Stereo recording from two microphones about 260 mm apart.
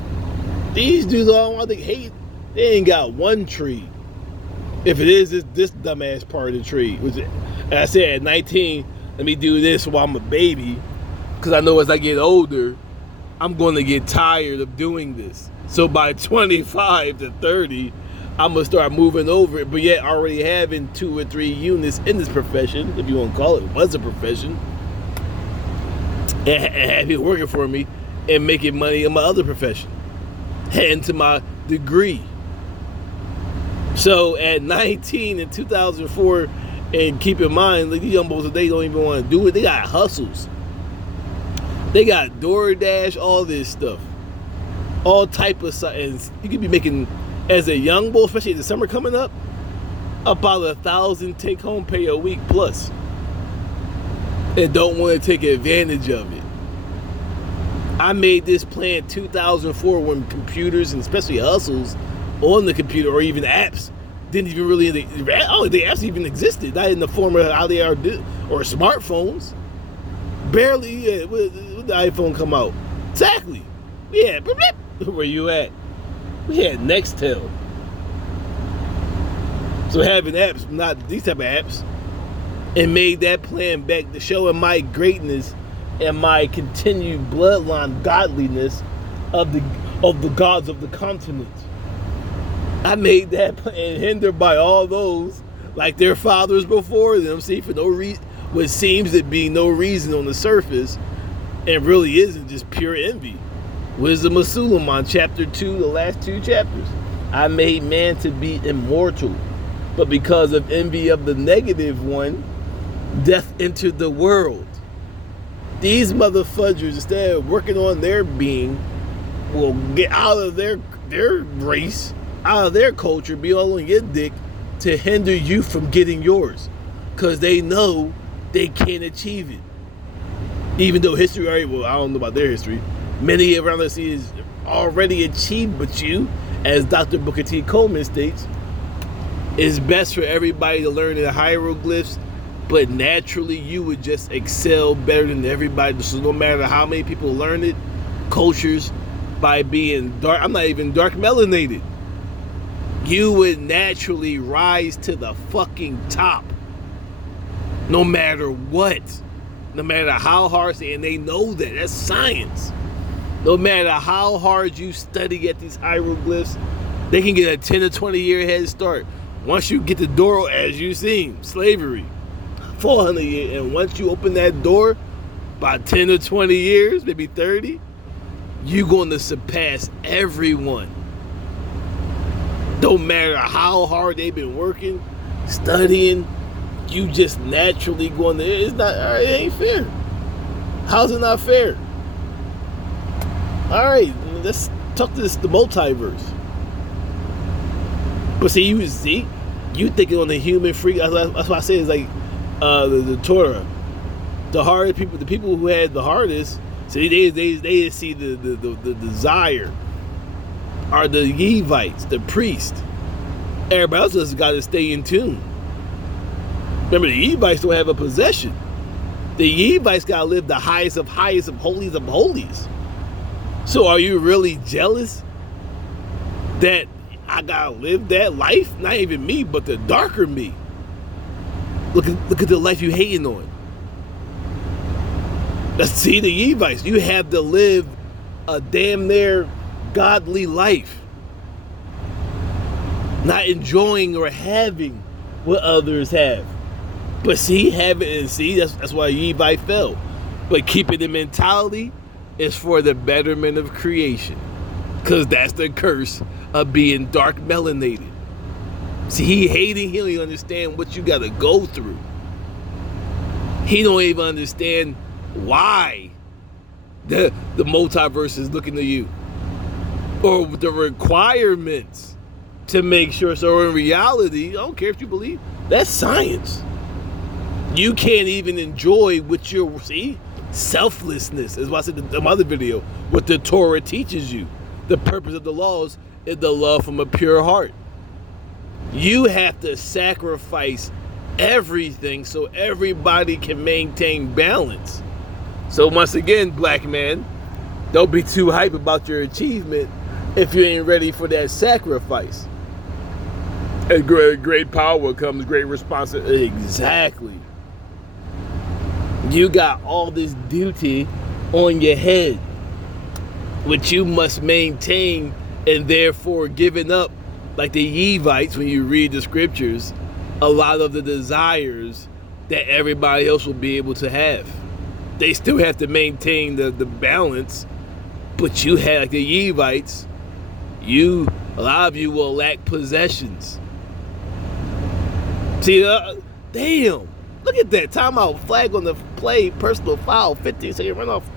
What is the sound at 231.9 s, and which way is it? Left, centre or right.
Speech, left.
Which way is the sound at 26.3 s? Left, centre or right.
Left.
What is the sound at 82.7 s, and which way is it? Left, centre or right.
A man's voice, left.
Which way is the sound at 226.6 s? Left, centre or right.
Left.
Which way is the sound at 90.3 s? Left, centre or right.
Left.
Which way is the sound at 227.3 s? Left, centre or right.
Left.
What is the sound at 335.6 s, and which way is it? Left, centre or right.
Speech, left.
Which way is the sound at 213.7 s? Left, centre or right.
Left.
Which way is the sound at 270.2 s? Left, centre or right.
Left.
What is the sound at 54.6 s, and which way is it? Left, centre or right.
A man's voice, left.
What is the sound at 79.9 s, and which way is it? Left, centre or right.
A man's voice, left.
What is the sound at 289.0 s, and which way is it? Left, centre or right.
Speech, left.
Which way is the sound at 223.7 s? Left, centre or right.
Left.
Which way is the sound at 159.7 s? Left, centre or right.
Left.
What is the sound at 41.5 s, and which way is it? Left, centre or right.
Speech, left.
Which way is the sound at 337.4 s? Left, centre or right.
Left.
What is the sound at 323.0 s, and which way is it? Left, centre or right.
Speech, left.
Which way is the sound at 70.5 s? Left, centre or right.
Left.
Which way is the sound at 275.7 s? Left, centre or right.
Left.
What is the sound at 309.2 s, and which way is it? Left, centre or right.
Speech, centre.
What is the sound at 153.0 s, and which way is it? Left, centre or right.
Speech, left.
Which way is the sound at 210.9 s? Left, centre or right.
Left.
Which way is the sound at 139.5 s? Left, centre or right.
Left.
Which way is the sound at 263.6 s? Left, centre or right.
Left.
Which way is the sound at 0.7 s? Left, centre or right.
Left.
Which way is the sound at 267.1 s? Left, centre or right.
Left.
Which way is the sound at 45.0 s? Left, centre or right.
Left.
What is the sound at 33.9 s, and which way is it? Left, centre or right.
Speech, left.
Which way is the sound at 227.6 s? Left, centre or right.
Left.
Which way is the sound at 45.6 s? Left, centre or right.
Left.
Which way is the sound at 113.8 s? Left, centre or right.
Left.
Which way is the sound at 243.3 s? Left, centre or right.
Left.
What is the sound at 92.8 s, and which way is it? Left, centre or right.
Speech, left.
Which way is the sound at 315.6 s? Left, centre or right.
Left.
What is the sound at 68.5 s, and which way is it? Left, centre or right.
A man's voice, left.